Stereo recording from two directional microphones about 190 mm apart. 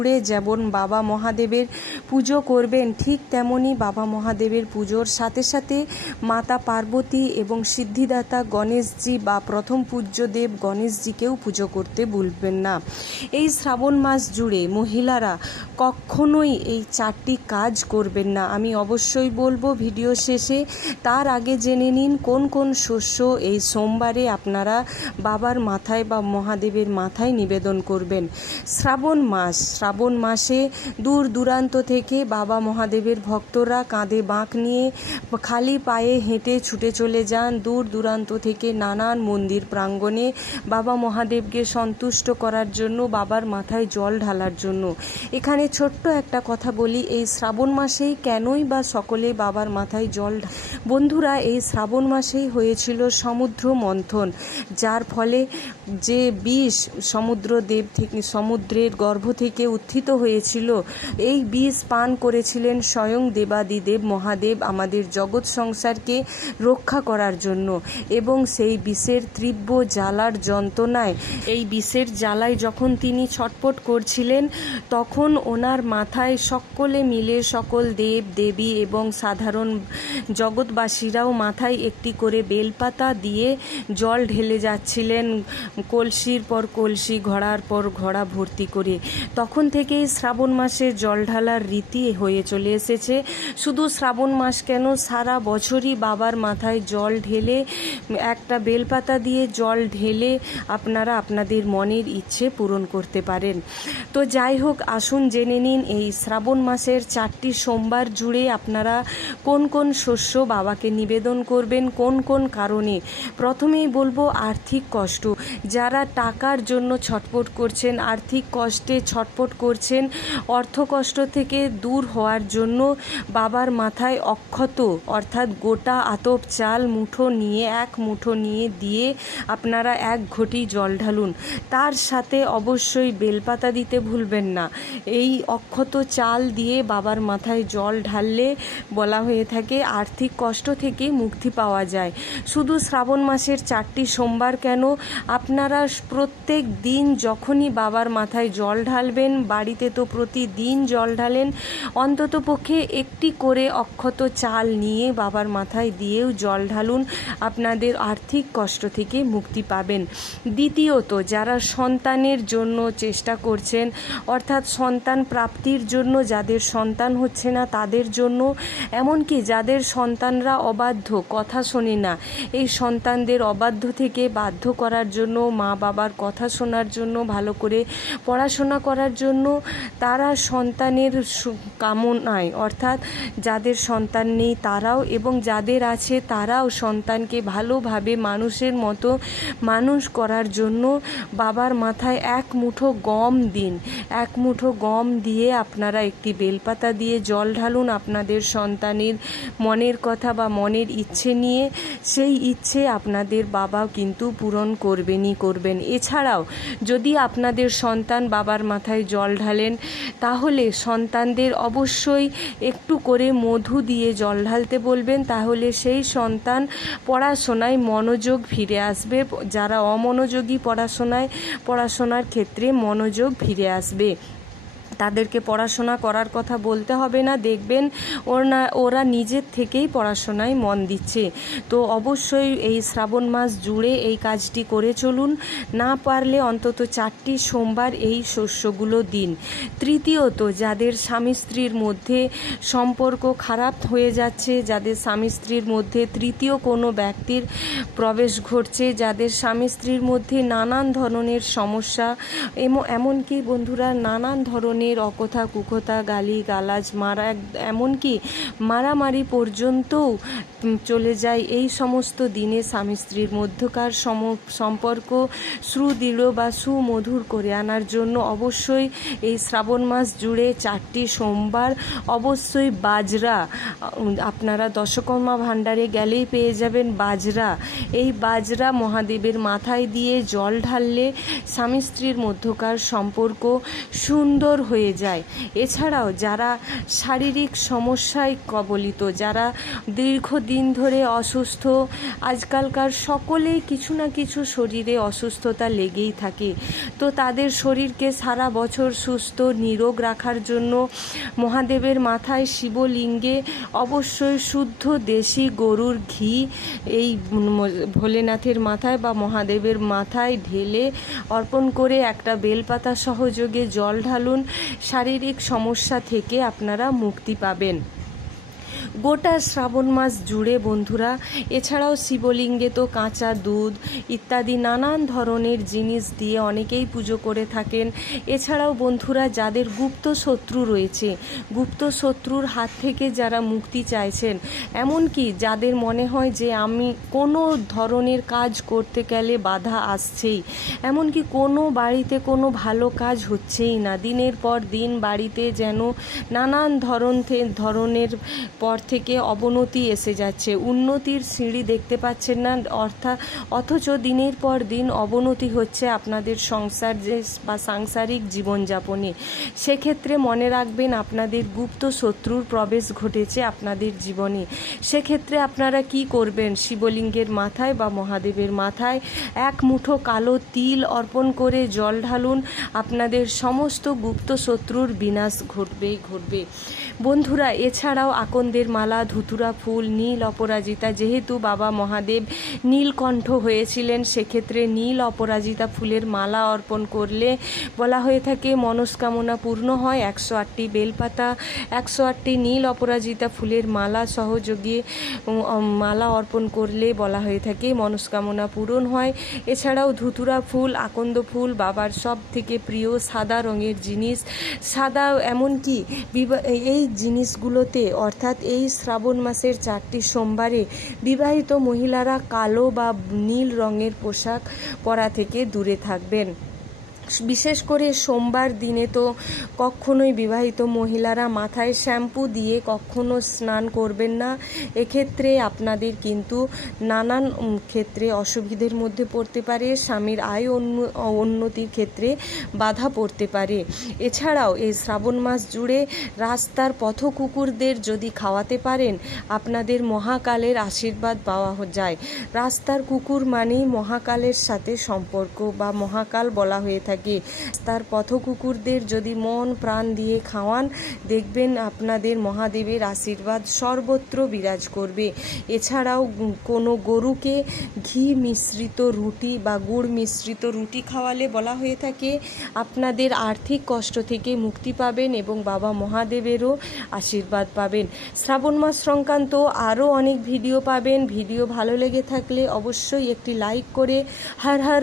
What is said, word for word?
যেমন বাবা মহাদেবের পুজো করবেন ঠিক তেমনি বাবা মহাদেবের পুজোর সাথে সাথে মাতা পার্বতী এবং সিদ্ধিদাতা গণেশজি বা প্রথম পূজ্য দেব গণেশজিকেও পুজো করতে ভুলবেন না। এই শ্রাবণ মাস জুড়ে মহিলারা কখনোই এই চারটি কাজ করবেন না। আমি অবশ্যই বলবো ভিডিও শেষে, তার আগে জেনে নিন কোন কোন শস্য এই সোমবারে আপনারা বাবার মাথায় বা মহাদেবের মাথায় নিবেদন করবেন। শ্রাবণ মাস শ্রাবণ মাসে দূর দূরান্ত থেকে বাবা মহাদেবের ভক্তরা কাঁধে বাঁক নিয়ে খালি পায়ে হেঁটে ছুটে চলে যান দূর দূরান্ত থেকে নানান মন্দির প্রাঙ্গণে বাবা মহাদেবকে সন্তুষ্ট করার জন্য, বাবার মাথায় জল ঢালার জন্য। এখানে ছোট্ট একটা কথা বলি, এই শ্রাবণ মাসেই কেনই বা সকলে বাবার মাথায় জল বন্ধুরা এই শ্রাবণ মাসেই হয়েছিল সমুদ্র মন্থন, যার ফলে যে বিষ সমুদ্র দেব থেকে সমুদ্রের গর্ভ থেকে উত্থিত হয়েছিল, এই বিষ পান করেছিলেন স্বয়ং দেবাদিদেব মহাদেব আমাদের জগৎ সংসারকে রক্ষা করার জন্য। এবং সেই বিষের তীব্র জ্বালার যন্ত্রণায় এই বিষের জ্বালায় যখন তিনি ছটপট করছিলেন, তখন ওনার মাথায় সকলে মিলে সকল দেব দেবী এবং সাধারণ জগৎবাসীরাও মাথায় একটি করে বেলপাতা দিয়ে জল ঢেলে যাচ্ছিলেন কলসির পর কলসি, ঘড়ার পর ঘড়া ভর্তি করে। তখন থেকেই শ্রাবণ মাসে জল ঢালার রীতি হয়ে চলে এসেছে। শুধু শ্রাবণ মাস কেন, সারা বছরই বাবার মাথায় জল ঢেলে একটা বেলপাতা দিয়ে জল ঢেলে আপনারা আপনাদের মনের ইচ্ছে পূরণ করতে পারেন। তো যাই হোক, আসুন জেনে নিন এই শ্রাবণ মাসের চারটি সোমবার জুড়ে আপনারা কোন কোন শস্য বাবাকে নিবেদন করবেন, কোন কোন কারণে। প্রথমেই বলবো আর্থিক কষ্ট। যারা টাকার জন্য ছটপট করছেন, আর্থিক কষ্টে ছটপট করছেন, অর্থ কষ্ট থেকে দূর হওয়ার জন্য বাবার মাথায় অক্ষত অর্থাৎ গোটা আতপ চাল মুঠো নিয়ে এক মুঠো নিয়ে দিয়ে আপনারা এক ঘটি জল ঢালুন। তার সাথে অবশ্যই বেলপাতা দিতে ভুলবেন না। এই অক্ষত চাল দিয়ে বাবার মাথায় জল ঢাললে বলা হয়ে থাকে আর্থিক কষ্ট থেকে মুক্তি পাওয়া যায়। শুধু শ্রাবণ মাসের চারটি সোমবার কেন, আপনারা প্রত্যেক দিন যখনই বাবার মাথায় জল ঢালবেন, বাড়িতে তো প্রতিদিন জল ঢালেন, অন্তত পক্ষে একটি করে অক্ষত চাল নিয়ে বাবার মাথায় দিয়েও জল ঢালুন, আপনাদের আর্থিক কষ্ট থেকে মুক্তি পাবেন। দ্বিতীয়ত, যারা সন্তানের জন্য চেষ্টা করছেন অর্থাৎ সন্তান প্রাপ্তির জন্য, যাদের সন্তান হচ্ছে না তাদের জন্য, এমনকি যাদের সন্তানরা অবাধ্য, কথা শোনে না, এই সন্তানদের অবাধ্য থেকে বাধ্য করার জন্য, মা বাবার কথা শোনার জন্য, ভালো করে পড়াশোনা করার জন্য, তারা সন্তানের কামনায় অর্থাৎ যাদের সন্তান নেই তারাও এবং যাদের আছে তারাও সন্তানকে ভালোভাবে মানুষের মতো মানুষ করার জন্য বাবার মাথায় এক মুঠো গম দিন। এক মুঠো গম দিয়ে আপনারা একটি বেলপাতা দিয়ে জল ঢালুন আপনাদের সন্তানের মনের কথা বা মনের ইচ্ছে নিয়ে। সেই ইচ্ছে আপনাদের বাবাও কিন্তু পূরণ করবেনই করবেন। এছাড়াও যদি আপনাদের সন্তান বাবার মাথায় জল ঢালেন, তাহলে সন্তানদের অবশ্যই একটু করে মধু দিয়ে জল ঢালতে বলবেন, তাহলে সেই সন্তান পড়াশোনায় মনোযোগ ফিরে আসবে। যারা অমনোযোগী পড়াশোনায় পড়াশোনার ক্ষেত্রে মনোযোগ ফিরে আসবে। তাদেরকে পড়াশোনা করার কথা বলতে হবে না, দেখবেন ওরা ওরা নিজের থেকেই পড়াশোনায় মন দিচ্ছে। তো অবশ্যই এই শ্রাবণ মাস জুড়ে এই কাজটি করে চলুন। না পারলে অন্তত চারটি সোমবার এই শস্যগুলো দিন। তৃতীয়ত, যাদের স্বামী স্ত্রীর মধ্যে সম্পর্ক খারাপ হয়ে যাচ্ছে, যাদের স্বামী স্ত্রীর মধ্যে তৃতীয় কোনো ব্যক্তির প্রবেশ ঘটছে, যাদের স্বামী স্ত্রীর মধ্যে নানান ধরনের সমস্যা, এমনকি বন্ধুরা নানান ধরনের অকথা কুকথা গালি গালাজ মারা এমনকি মারামারি পর্যন্তও চলে যায় এই সমস্ত দিনে স্বামী স্ত্রীর মধ্যকার সম সম্পর্ক সুদৃঢ় বা সুমধুর করে আনার জন্য অবশ্যই এই শ্রাবণ মাস জুড়ে চারটি সোমবার অবশ্যই বাজরা, আপনারা দশকর্মা ভাণ্ডারে গেলেই পেয়ে যাবেন বাজরা। এই বাজরা মহাদেবের মাথায় দিয়ে জল ঢাললে স্বামী স্ত্রীর মধ্যকার সম্পর্ক সুন্দর হয়ে যায়। এছাড়াও যারা শারীরিক সমস্যায় কবলিত, যারা দীর্ঘদিন ধরে অসুস্থ, আজকালকার সকলেই কিছু না কিছু শরীরে অসুস্থতা লেগেই থাকে, তো তাদের শরীরকে সারা বছর সুস্থ নিরোগ রাখার জন্য মহাদেবের মাথায় শিবলিঙ্গে অবশ্যই শুদ্ধ দেশি গরুর ঘি এই ভোলেনাথের মাথায় বা মহাদেবের মাথায় ঢেলে অর্পণ করে একটা বেলপাতা সহযোগে জল ঢালুন, শারীরিক সমস্যা থেকে আপনারা মুক্তি পাবেন গোটা শ্রাবণ মাস জুড়ে বন্ধুরা। এছাড়াও শিবলিঙ্গে তো কাঁচা দুধ ইত্যাদি নানান ধরনের জিনিস দিয়ে অনেকেই পুজো করে থাকেন। এছাড়াও বন্ধুরা যাদের গুপ্ত শত্রু রয়েছে, গুপ্ত শত্রুর হাত থেকে যারা মুক্তি চাইছেন, এমনকি যাদের মনে হয় যে আমি কোনো ধরনের কাজ করতে গেলে বাধা আসছেই, এমনকি কোনো বাড়িতে কোনো ভালো কাজ হচ্ছেই না, দিনের পর দিন বাড়িতে যেন নানান ধরন ধরনের পর থেকে অবনতি এসে যাচ্ছে, উন্নতির সিঁড়ি দেখতে পাচ্ছেন না, অর্থাৎ অথচ দিনের পর দিন অবনতি হচ্ছে আপনাদের সংসার বা সাংসারিক জীবনযাপনে। সেক্ষেত্রে মনে রাখবেন আপনাদের গুপ্ত শত্রুর প্রবেশ ঘটেছে আপনাদের জীবনে। সেক্ষেত্রে আপনারা কি করবেন, শিবলিঙ্গের মাথায় বা মহাদেবের মাথায় এক মুঠো কালো তিল অর্পণ করে জল ঢালুন, আপনাদের সমস্ত গুপ্ত শত্রুর বিনাশ ঘটবেই ঘটবে বন্ধুরা। এছাড়াও আকন্দের মালা, ধুতুরা ফুল, নীল অপরাজিতা, যেহেতু বাবা মহাদেব নীলকণ্ঠ হয়েছিলেন, সেক্ষেত্রে নীল অপরাজিতা ফুলের মালা অর্পণ করলে বলা হয়ে থাকে মনস্কামনা পূর্ণ হয়। একশো আটটি বেলপাতা, একশো আটটি নীল অপরাজিতা ফুলের মালা সহযোগে মালা অর্পণ করলে বলা হয়ে থাকে মনস্কামনা পূরণ হয়। এছাড়াও ধুতুরা ফুল, আকন্দ ফুল বাবার সব থেকে প্রিয় সাদা রঙের জিনিস, সাদা এমনকি এই জিনিসগুলোতে অর্থাৎ এই শ্রাবণ মাসের চারটি সোমবারে বিবাহিত মহিলারা কালো বা নীল রঙের পোশাক পরা থেকে দূরে থাকবেন। বিশেষ করে সোমবার দিনে তো কখনোই বিবাহিত মহিলারা মাথায় শ্যাম্পু দিয়ে কখনো স্নান করবেন না, এক্ষেত্রে আপনাদের কিন্তু নানান ক্ষেত্রে অসুবিধার মধ্যে পড়তে পারে, স্বামীর আয় উন্নতির ক্ষেত্রে বাধা পড়তে পারে। এছাড়াও এই শ্রাবণ মাস জুড়ে রাস্তার পথ কুকুরদের যদি খাওয়াতে পারেন আপনাদের মহাকালের আশীর্বাদ পাওয়া যায়। রাস্তার কুকুর মানেই মহাকালের সাথে সম্পর্ক বা মহাকাল বলা হয়ে থাকে। তার পথ কুকুরদের যদি মন প্রাণ দিয়ে খাওয়ান দেখবেন আপনাদের মহাদেবের আশীর্বাদ সর্বত্র বিরাজ করবে। এছাড়াও কোনো গরুকে ঘি মিশ্রিত রুটি বা গুড় মিশ্রিত রুটি খাওয়ালে বলা হয়ে থাকে আপনাদের আর্থিক কষ্ট থেকে মুক্তি পাবেন এবং বাবা মহাদেবেরও আশীর্বাদ পাবেন। শ্রাবণ মাস সংক্রান্ত আরও অনেক ভিডিও পাবেন। ভিডিও ভালো লেগে থাকলে অবশ্যই একটি লাইক করে হর হর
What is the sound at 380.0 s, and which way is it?
Speech, 10° left (ahead or behind).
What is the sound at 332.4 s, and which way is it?
Speech, 15° left (ahead or behind).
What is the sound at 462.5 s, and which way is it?
A woman's voice, 5° left (ahead or behind).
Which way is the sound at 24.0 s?
20° left (ahead or behind).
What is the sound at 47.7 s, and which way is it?
Speech, 15° left (ahead or behind).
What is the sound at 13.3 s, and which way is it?
A woman's voice, 35° left (ahead or behind).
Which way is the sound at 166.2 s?
15° left (ahead or behind).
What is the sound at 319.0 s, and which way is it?
Speech, 15° left (ahead or behind).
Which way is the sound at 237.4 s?
10° left (ahead or behind).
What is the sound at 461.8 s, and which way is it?
A woman's voice, 20° left (ahead or behind).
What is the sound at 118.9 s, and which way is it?
Speech, 15° left (ahead or behind).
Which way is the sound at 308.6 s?
25° left (ahead or behind).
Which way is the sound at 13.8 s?
20° left (ahead or behind).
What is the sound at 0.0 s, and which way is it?
A woman's voice, 15° left (ahead or behind).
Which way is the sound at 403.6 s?
5° left (ahead or behind).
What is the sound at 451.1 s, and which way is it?
A woman's voice, 15° left (ahead or behind).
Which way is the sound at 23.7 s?
10° left (ahead or behind).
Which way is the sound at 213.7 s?
10° left (ahead or behind).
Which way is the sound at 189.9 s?
15° left (ahead or behind).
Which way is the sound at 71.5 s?
15° left (ahead or behind).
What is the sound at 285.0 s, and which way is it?
Speech, 15° left (ahead or behind).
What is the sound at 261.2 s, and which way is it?
Speech, 15° left (ahead or behind).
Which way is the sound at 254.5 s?
30° left (ahead or behind).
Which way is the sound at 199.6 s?
10° left (ahead or behind).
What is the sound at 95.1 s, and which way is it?
Speech, 20° left (ahead or behind).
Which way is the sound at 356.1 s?
10° left (ahead or behind).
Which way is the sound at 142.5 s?
10° left (ahead or behind).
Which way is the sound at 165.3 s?
15° left (ahead or behind).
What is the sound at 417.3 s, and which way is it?
Speech, 10° left (ahead or behind).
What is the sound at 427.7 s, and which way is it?
Speech, 15° left (ahead or behind).